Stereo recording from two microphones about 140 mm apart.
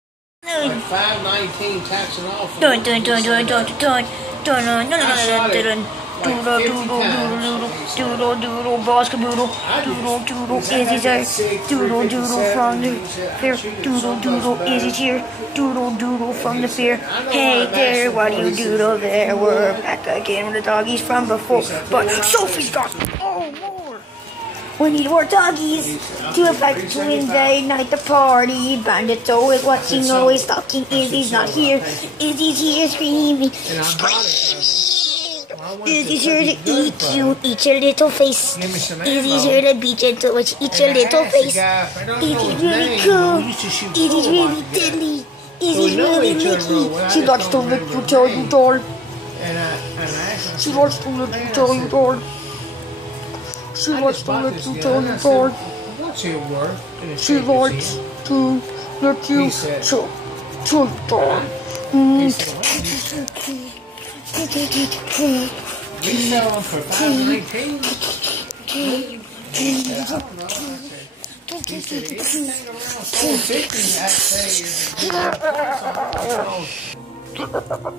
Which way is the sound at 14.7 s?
Centre (ahead or behind).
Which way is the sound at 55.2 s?
35° left (ahead or behind).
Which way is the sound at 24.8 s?
20° left (ahead or behind).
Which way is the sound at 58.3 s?
20° left (ahead or behind).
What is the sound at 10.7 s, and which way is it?
Speech, 5° left (ahead or behind).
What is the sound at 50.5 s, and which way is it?
Speech, 25° left (ahead or behind).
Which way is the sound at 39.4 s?
20° left (ahead or behind).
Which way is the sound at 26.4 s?
25° left (ahead or behind).